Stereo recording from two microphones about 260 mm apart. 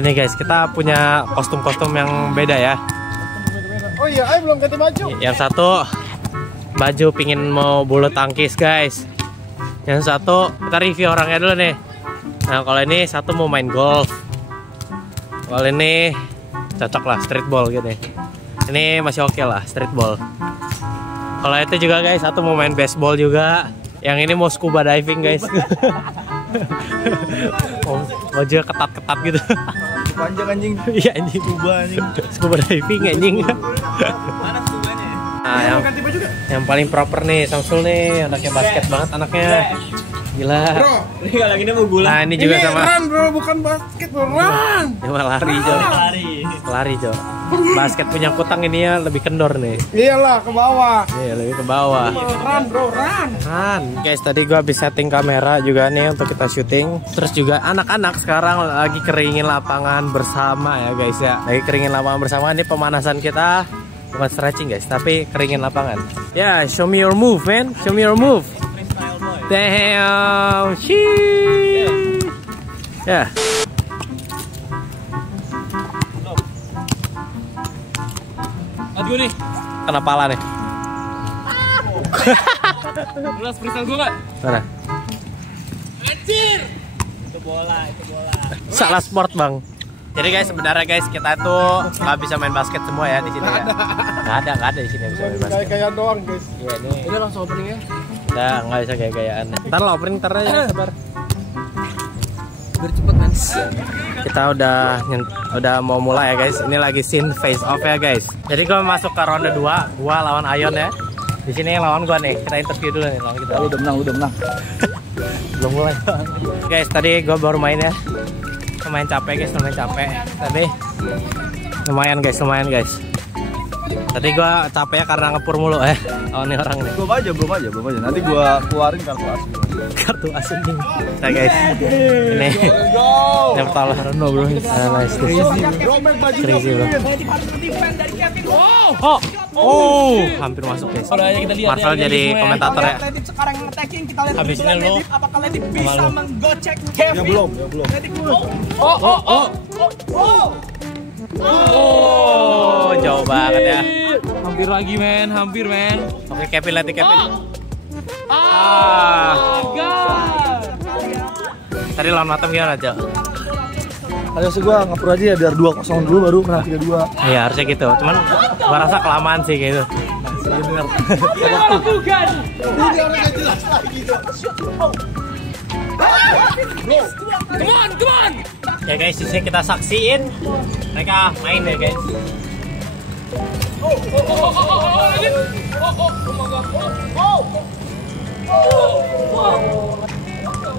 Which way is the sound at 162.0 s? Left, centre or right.
Centre.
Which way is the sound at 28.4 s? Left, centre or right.
Centre.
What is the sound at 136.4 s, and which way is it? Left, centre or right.
Speech, right.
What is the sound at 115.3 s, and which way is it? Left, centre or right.
Speech, centre.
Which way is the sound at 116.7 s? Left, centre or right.
Centre.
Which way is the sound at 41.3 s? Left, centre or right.
Left.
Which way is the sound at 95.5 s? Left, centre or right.
Centre.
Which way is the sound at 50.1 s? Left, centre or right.
Centre.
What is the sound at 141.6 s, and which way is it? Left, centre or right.
Speech, centre.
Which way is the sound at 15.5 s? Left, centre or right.
Centre.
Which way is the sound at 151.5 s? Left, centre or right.
Left.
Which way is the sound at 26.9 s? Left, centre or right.
Centre.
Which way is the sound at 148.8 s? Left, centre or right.
Centre.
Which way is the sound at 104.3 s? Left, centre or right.
Centre.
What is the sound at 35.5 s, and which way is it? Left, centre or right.
Speech, centre.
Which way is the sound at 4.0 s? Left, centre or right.
Centre.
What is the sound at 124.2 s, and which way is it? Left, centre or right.
Speech, centre.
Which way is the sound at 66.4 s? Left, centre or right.
Centre.